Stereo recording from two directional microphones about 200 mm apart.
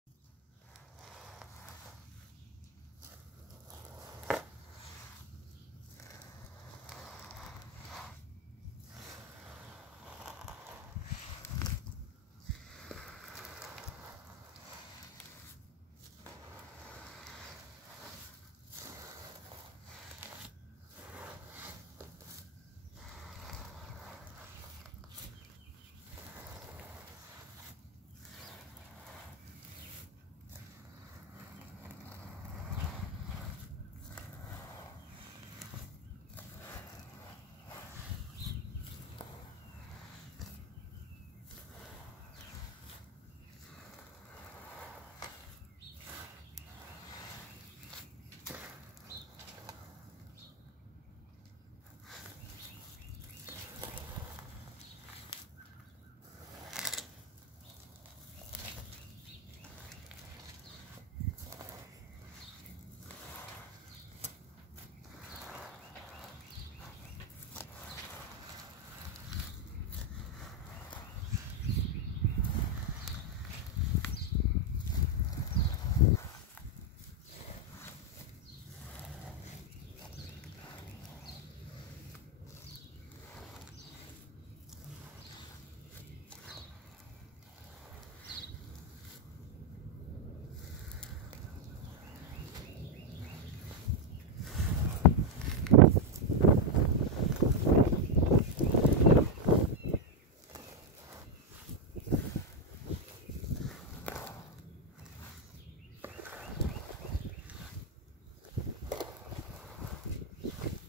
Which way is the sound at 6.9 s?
Centre (ahead or behind).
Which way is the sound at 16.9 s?
5° left (ahead or behind).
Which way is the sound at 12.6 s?
Centre (ahead or behind).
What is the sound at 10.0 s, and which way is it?
Mechanisms, 5° right (ahead or behind).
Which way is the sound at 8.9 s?
5° right (ahead or behind).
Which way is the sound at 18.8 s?
15° right (ahead or behind).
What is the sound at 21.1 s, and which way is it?
Rub, 10° right (ahead or behind).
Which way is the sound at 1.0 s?
Centre (ahead or behind).